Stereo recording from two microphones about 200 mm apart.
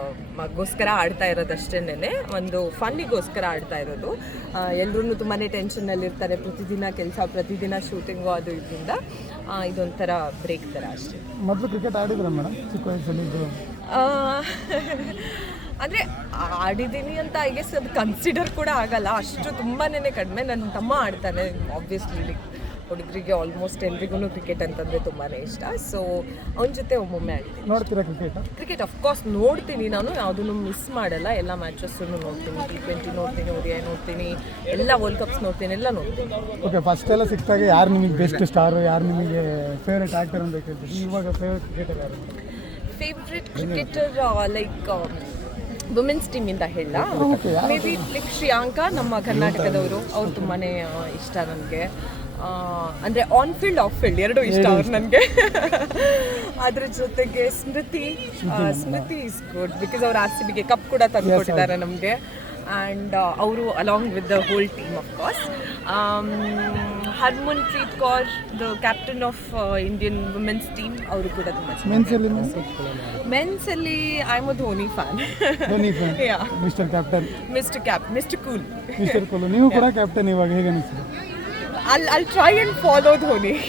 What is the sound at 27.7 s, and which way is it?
A man's voice, 35° right (ahead or behind).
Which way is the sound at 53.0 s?
5° left (ahead or behind).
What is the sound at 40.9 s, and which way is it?
A man's voice, 30° right (ahead or behind).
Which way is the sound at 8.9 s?
Centre (ahead or behind).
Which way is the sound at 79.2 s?
30° right (ahead or behind).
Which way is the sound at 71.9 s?
30° right (ahead or behind).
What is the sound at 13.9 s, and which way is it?
Speech, centre (ahead or behind).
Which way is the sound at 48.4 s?
Centre (ahead or behind).